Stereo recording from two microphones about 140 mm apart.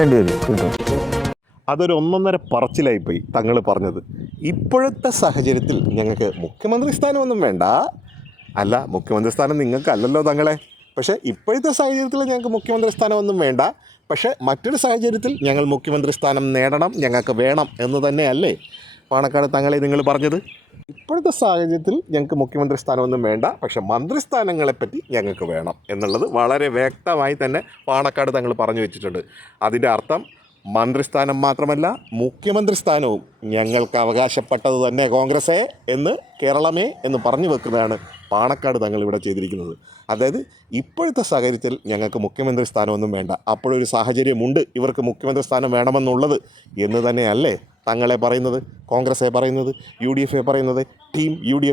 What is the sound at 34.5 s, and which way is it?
Speech, 35° right (ahead or behind).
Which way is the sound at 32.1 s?
35° right (ahead or behind).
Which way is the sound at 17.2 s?
25° right (ahead or behind).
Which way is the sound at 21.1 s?
35° right (ahead or behind).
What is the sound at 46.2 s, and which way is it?
Speech, 30° right (ahead or behind).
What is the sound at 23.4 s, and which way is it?
Speech, 15° right (ahead or behind).